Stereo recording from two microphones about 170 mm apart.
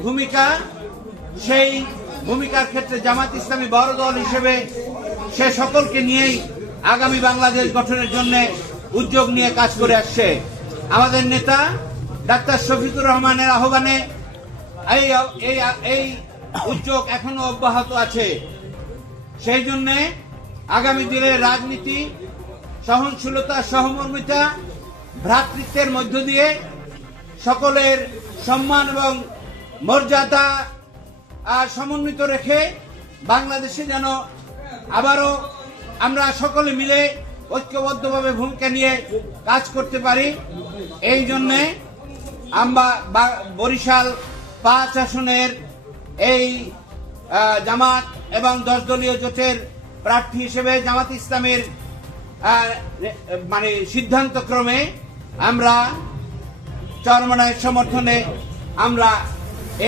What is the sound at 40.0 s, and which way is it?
A man's voice, 20° right (ahead or behind).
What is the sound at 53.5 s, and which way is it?
A man's voice, 20° right (ahead or behind).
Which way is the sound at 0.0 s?
25° right (ahead or behind).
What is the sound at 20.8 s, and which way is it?
A man's voice, 20° right (ahead or behind).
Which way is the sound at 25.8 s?
20° right (ahead or behind).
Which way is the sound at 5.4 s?
20° right (ahead or behind).